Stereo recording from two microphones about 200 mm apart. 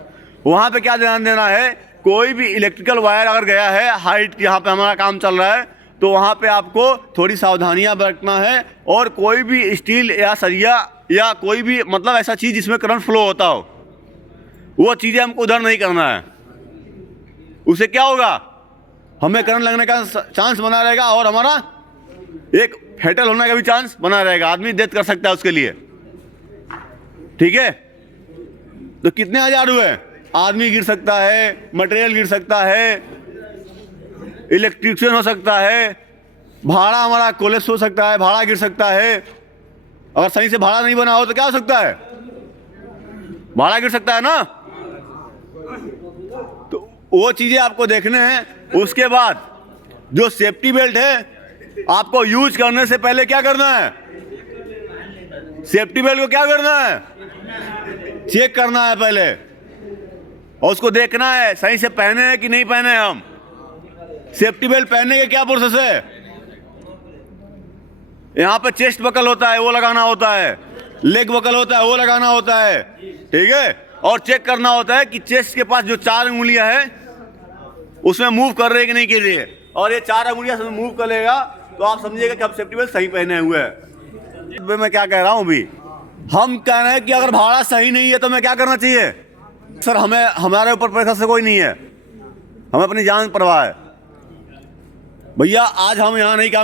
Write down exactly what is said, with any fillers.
वहाँ पे क्या ध्यान देना है, कोई भी इलेक्ट्रिकल वायर अगर गया है हाइट, यहाँ पे हमारा काम चल रहा है, तो वहाँ पे आपको थोड़ी सावधानियाँ बरतना है। और कोई भी स्टील या सरिया या कोई भी मतलब ऐसा चीज़ जिसमें करंट फ्लो होता हो, वो चीज़ें हमको उधर नहीं करना है। उससे क्या होगा, हमें करंट लगने का चांस बना रहेगा और हमारा एक फैटल होने का भी चांस बना रहेगा, आदमी डेथ कर सकता है उसके लिए। ठीक है, तो कितने हजार हुए, आदमी गिर सकता है, मटेरियल गिर सकता है, इलेक्ट्रिशियन हो सकता है, भाड़ा हमारा कोलेप्स हो सकता है, भाड़ा गिर सकता है। अगर सही से भाड़ा नहीं बना हो तो क्या हो सकता है, भाड़ा गिर सकता है ना। तो वो चीज़ें आपको देखने हैं। उसके बाद जो सेफ्टी बेल्ट है आपको यूज करने से पहले क्या करना है, सेफ्टी बेल्ट को क्या करना है, चेक करना है पहले, और उसको देखना है सही से पहने हैं कि नहीं पहने हैं हम। सेफ्टी बेल्ट पहनने के क्या प्रोसेस है, यहाँ पे चेस्ट बकल होता है वो लगाना होता है, लेग बकल होता है वो लगाना होता है। ठीक है, और चेक करना होता है कि चेस्ट के पास जो चार उंगलियां हैं उसमें मूव कर रही है कि नहीं कर रही है। और ये चार उंगलियां से मूव कर लेगा तो आप समझिएगा कि आप सेफ्टी बेल्ट सही पहने हुए हैं। मैं क्या कह रहा हूँ, भी हम कह रहे हैं कि अगर भाड़ा सही नहीं है तो हमें क्या करना चाहिए। सर हमें हमारे ऊपर पैसा से कोई नहीं है, हमें अपनी जान परवाह है। भैया आज हम यहाँ नहीं काम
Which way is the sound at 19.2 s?
15° right (ahead or behind).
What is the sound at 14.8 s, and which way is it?
A man's voice, 10° right (ahead or behind).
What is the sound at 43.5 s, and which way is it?
A man's voice, 5° right (ahead or behind).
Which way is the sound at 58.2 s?
20° right (ahead or behind).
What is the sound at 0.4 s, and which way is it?
A man's voice, 10° right (ahead or behind).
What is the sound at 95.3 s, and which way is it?
A man's voice, 20° right (ahead or behind).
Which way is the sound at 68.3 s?
10° right (ahead or behind).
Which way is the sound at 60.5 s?
15° right (ahead or behind).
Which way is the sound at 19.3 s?
20° right (ahead or behind).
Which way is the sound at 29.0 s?
15° right (ahead or behind).